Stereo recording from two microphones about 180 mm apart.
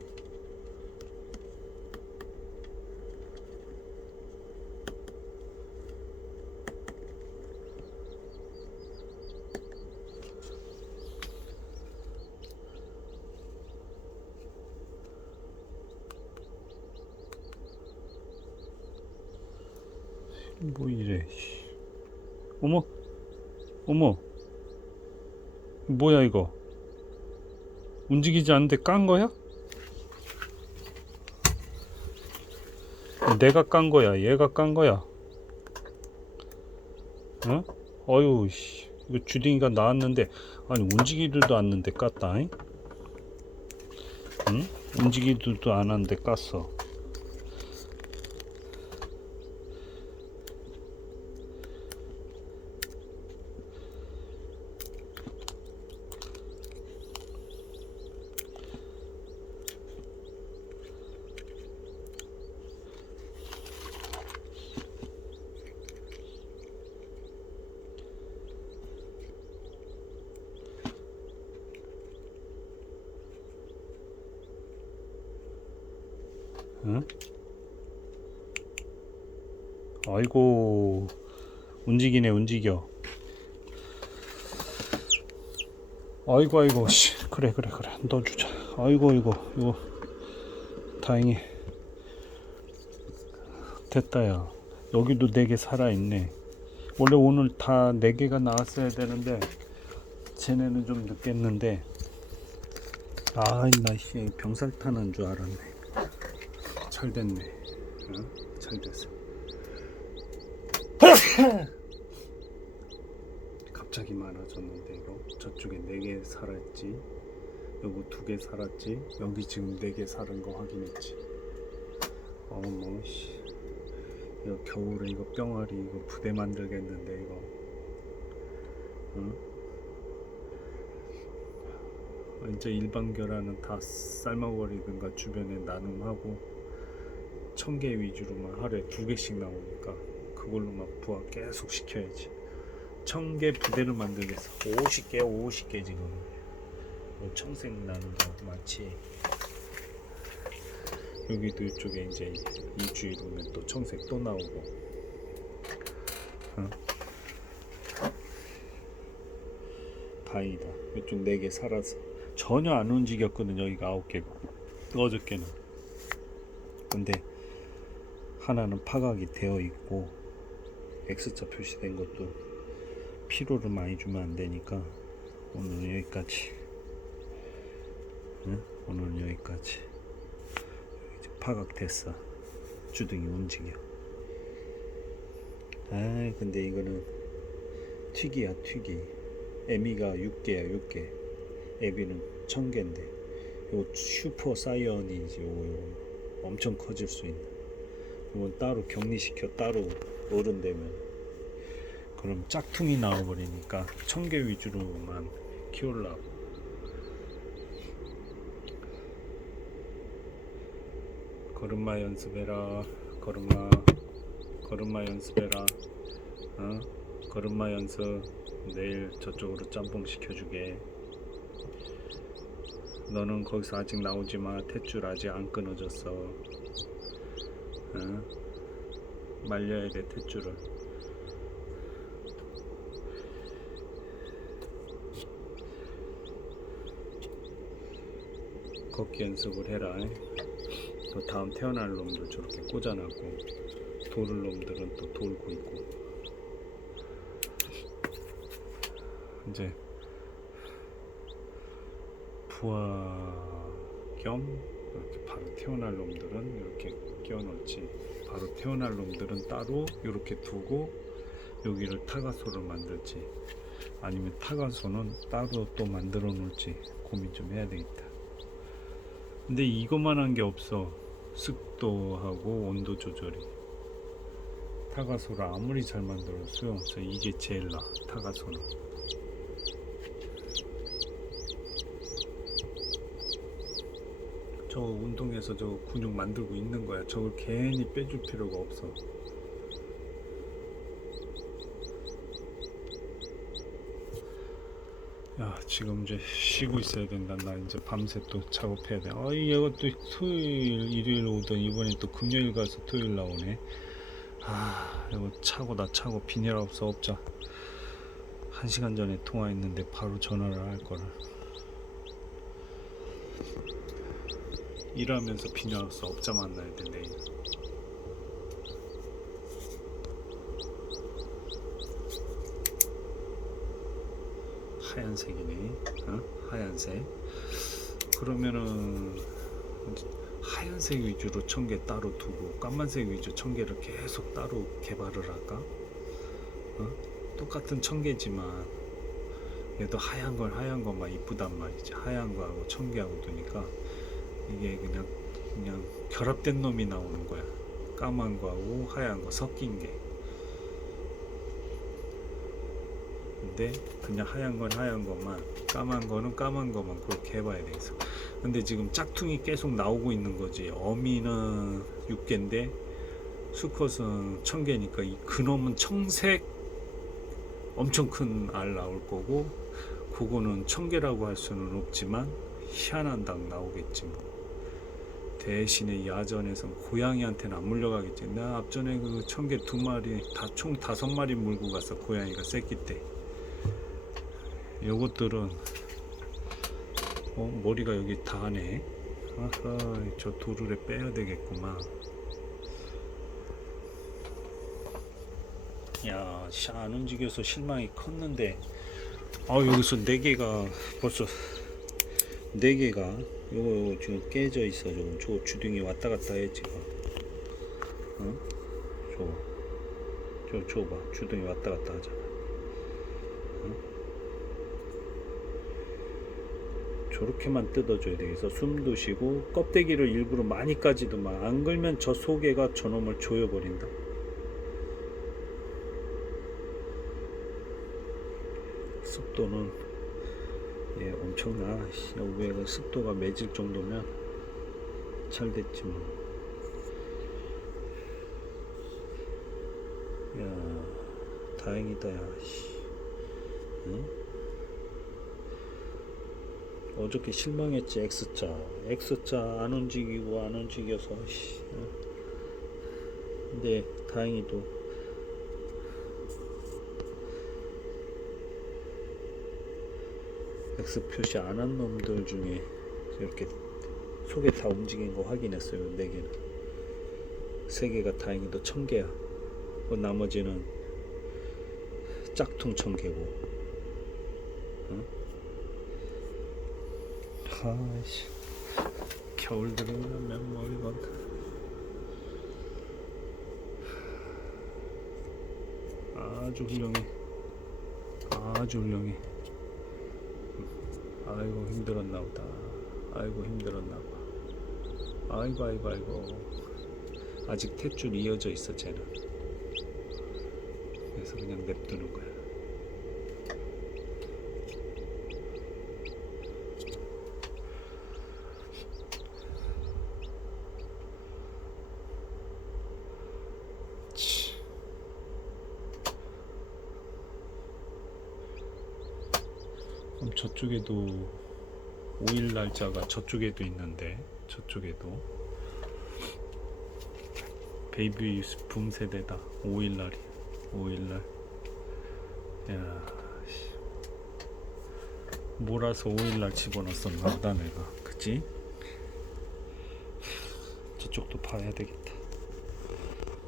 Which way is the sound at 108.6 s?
15° left (ahead or behind).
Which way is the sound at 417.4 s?
15° right (ahead or behind).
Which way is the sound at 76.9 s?
5° left (ahead or behind).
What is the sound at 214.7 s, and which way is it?
Speech, centre (ahead or behind).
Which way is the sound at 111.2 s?
5° left (ahead or behind).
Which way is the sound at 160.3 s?
5° left (ahead or behind).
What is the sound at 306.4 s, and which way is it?
Speech, 15° right (ahead or behind).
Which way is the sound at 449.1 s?
10° left (ahead or behind).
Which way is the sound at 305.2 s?
Centre (ahead or behind).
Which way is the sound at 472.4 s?
5° right (ahead or behind).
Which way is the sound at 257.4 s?
5° left (ahead or behind).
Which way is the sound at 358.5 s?
10° right (ahead or behind).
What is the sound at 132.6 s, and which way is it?
Speech, 5° left (ahead or behind).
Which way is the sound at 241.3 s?
15° left (ahead or behind).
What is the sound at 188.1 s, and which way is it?
Speech, 20° left (ahead or behind).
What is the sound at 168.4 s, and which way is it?
Speech, 15° left (ahead or behind).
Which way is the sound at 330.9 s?
5° right (ahead or behind).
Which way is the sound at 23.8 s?
15° right (ahead or behind).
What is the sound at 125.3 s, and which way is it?
Speech, centre (ahead or behind).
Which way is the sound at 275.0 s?
15° right (ahead or behind).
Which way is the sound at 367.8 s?
5° right (ahead or behind).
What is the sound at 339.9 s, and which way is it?
A man's voice, 5° right (ahead or behind).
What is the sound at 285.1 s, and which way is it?
Speech, 10° left (ahead or behind).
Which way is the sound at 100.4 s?
15° left (ahead or behind).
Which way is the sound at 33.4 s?
5° right (ahead or behind).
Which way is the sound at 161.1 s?
15° left (ahead or behind).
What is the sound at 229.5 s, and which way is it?
Speech, centre (ahead or behind).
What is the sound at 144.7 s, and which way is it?
Speech, 20° left (ahead or behind).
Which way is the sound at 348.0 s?
5° right (ahead or behind).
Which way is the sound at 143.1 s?
Centre (ahead or behind).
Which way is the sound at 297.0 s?
10° right (ahead or behind).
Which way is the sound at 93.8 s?
5° left (ahead or behind).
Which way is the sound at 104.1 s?
5° right (ahead or behind).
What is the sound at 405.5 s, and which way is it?
Speech, centre (ahead or behind).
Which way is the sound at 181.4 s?
15° left (ahead or behind).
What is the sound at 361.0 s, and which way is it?
Speech, 10° right (ahead or behind).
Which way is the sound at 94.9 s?
10° left (ahead or behind).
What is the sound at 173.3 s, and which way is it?
Speech, 10° left (ahead or behind).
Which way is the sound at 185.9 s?
5° left (ahead or behind).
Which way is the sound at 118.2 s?
5° left (ahead or behind).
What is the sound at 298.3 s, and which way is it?
Speech, 25° right (ahead or behind).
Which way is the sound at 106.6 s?
15° right (ahead or behind).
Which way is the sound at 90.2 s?
5° left (ahead or behind).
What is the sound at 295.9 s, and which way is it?
Speech, centre (ahead or behind).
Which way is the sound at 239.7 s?
10° left (ahead or behind).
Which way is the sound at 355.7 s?
Centre (ahead or behind).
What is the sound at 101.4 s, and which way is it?
Speech, 5° right (ahead or behind).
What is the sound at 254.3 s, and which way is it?
Speech, centre (ahead or behind).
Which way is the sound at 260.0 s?
Centre (ahead or behind).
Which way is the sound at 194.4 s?
20° left (ahead or behind).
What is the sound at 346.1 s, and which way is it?
A man's voice, 5° right (ahead or behind).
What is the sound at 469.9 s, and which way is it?
Speech, centre (ahead or behind).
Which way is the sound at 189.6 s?
20° left (ahead or behind).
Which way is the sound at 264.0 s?
10° right (ahead or behind).